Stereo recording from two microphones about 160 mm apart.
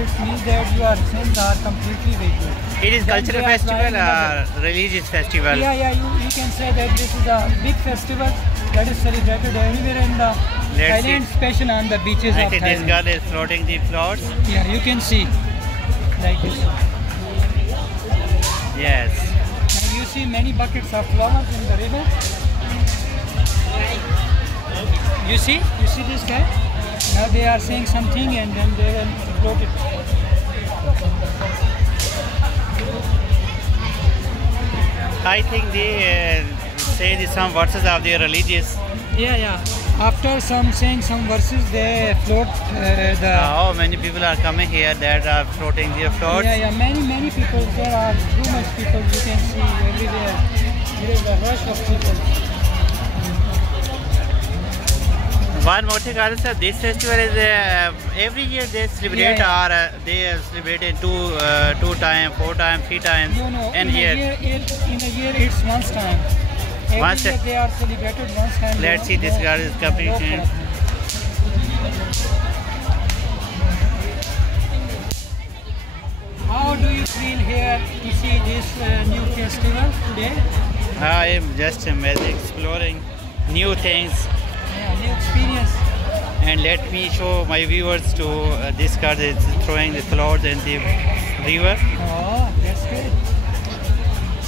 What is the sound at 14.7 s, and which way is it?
Speech, 90° left.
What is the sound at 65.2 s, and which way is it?
Speech, 90° left.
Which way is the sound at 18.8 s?
5° left (ahead or behind).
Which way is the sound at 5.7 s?
55° left (ahead or behind).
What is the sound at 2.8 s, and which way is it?
Speech, 10° left (ahead or behind).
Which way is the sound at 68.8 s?
15° left (ahead or behind).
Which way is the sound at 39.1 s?
50° left (ahead or behind).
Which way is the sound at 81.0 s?
20° left (ahead or behind).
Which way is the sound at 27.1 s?
80° left.